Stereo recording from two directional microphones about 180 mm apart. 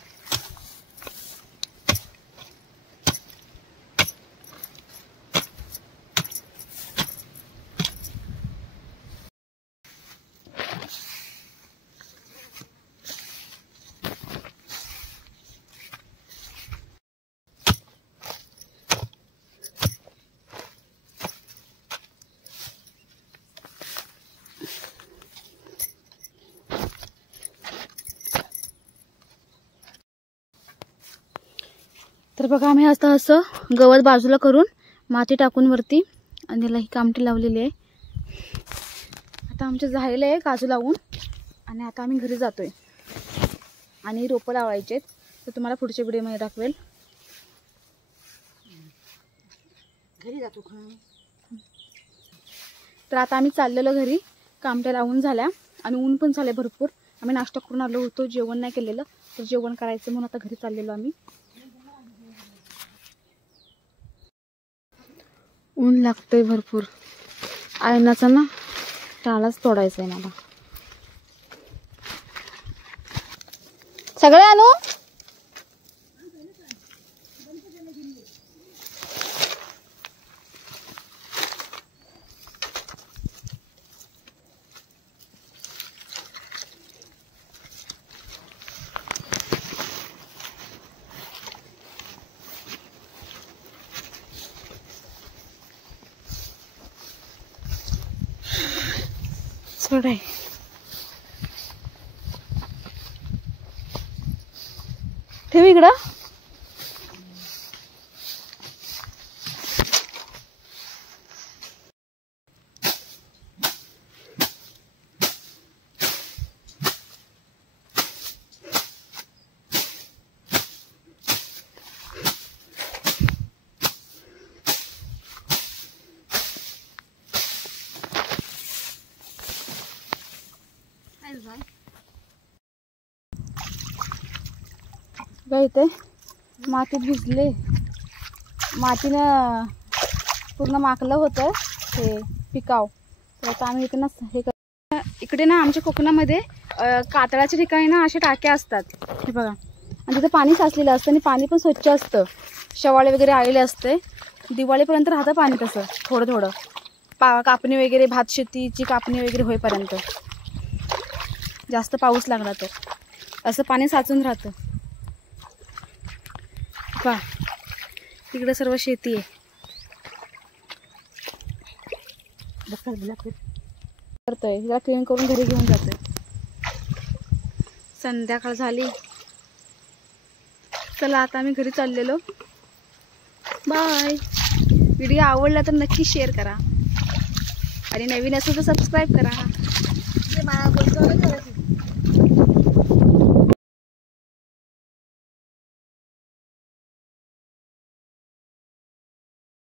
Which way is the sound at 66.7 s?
Centre (ahead or behind).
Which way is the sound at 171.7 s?
45° right (ahead or behind).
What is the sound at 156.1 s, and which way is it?
Speech, 20° left (ahead or behind).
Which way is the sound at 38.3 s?
5° right (ahead or behind).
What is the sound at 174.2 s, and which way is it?
Speech, 20° left (ahead or behind).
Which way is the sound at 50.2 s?
60° right (ahead or behind).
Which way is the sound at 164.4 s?
5° left (ahead or behind).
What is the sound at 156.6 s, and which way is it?
Speech, 5° left (ahead or behind).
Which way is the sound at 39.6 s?
5° right (ahead or behind).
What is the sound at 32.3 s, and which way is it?
Speech, 5° left (ahead or behind).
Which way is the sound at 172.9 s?
35° right (ahead or behind).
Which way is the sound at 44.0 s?
Centre (ahead or behind).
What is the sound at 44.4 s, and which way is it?
Speech, centre (ahead or behind).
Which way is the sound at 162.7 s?
5° right (ahead or behind).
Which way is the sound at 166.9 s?
40° right (ahead or behind).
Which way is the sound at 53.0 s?
10° right (ahead or behind).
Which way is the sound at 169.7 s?
5° right (ahead or behind).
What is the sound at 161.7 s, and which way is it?
Speech, 5° left (ahead or behind).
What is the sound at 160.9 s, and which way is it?
Trickle, 15° right (ahead or behind).